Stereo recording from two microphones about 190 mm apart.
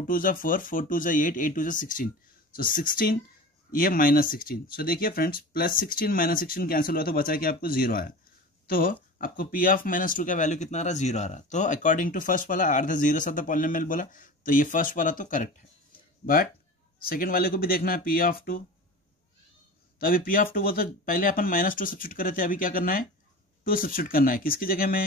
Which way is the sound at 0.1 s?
45° left (ahead or behind).